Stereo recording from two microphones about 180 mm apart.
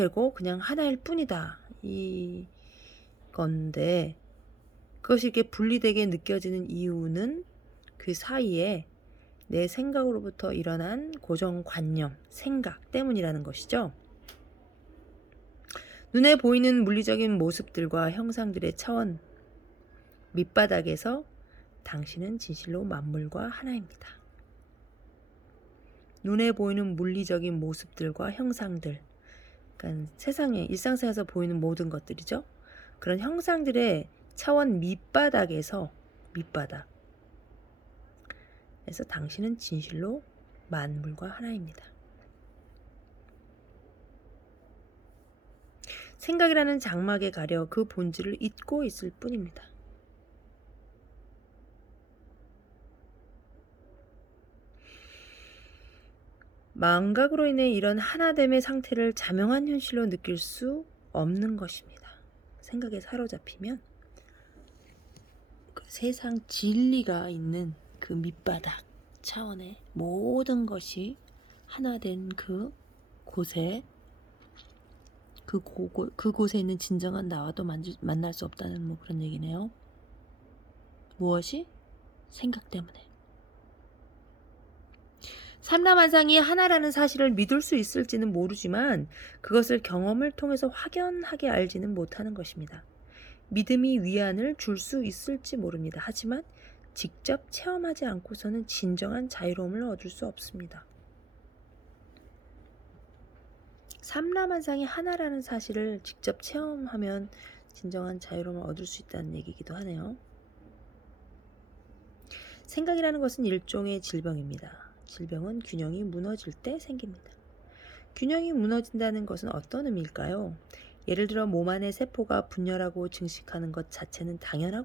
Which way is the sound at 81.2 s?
30° left (ahead or behind).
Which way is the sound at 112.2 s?
20° left (ahead or behind).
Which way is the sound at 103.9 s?
20° left (ahead or behind).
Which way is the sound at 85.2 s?
30° left (ahead or behind).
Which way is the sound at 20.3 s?
15° left (ahead or behind).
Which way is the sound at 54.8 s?
15° left (ahead or behind).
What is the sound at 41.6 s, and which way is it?
Whispering, 15° left (ahead or behind).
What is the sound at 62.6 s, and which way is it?
Speech, 15° left (ahead or behind).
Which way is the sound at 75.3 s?
30° left (ahead or behind).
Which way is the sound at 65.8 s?
25° left (ahead or behind).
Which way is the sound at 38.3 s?
15° left (ahead or behind).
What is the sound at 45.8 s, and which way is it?
Speech, 15° left (ahead or behind).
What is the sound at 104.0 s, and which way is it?
A woman's voice, 20° left (ahead or behind).